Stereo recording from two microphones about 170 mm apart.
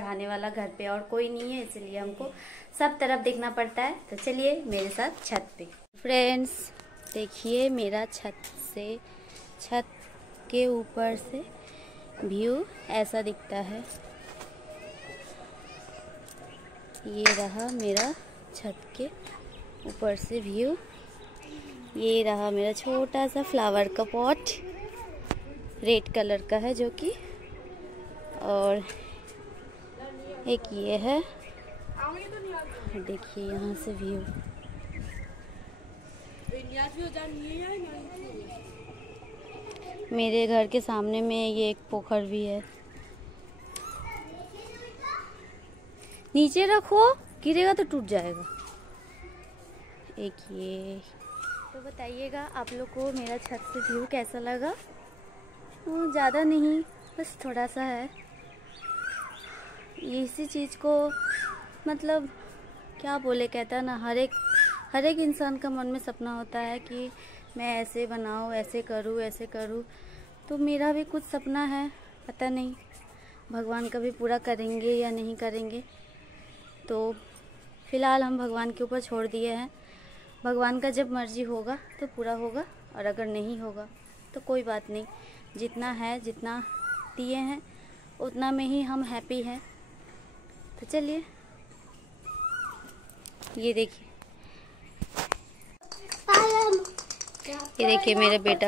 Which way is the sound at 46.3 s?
5° right (ahead or behind).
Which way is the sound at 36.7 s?
80° left.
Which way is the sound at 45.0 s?
90° left.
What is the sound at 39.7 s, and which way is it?
A woman's voice, centre (ahead or behind).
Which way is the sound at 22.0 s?
Centre (ahead or behind).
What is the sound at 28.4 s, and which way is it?
Speech, 5° right (ahead or behind).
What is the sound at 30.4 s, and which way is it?
Speech, 5° right (ahead or behind).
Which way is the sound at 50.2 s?
Centre (ahead or behind).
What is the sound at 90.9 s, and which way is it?
A woman's voice, 5° right (ahead or behind).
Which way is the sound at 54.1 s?
10° right (ahead or behind).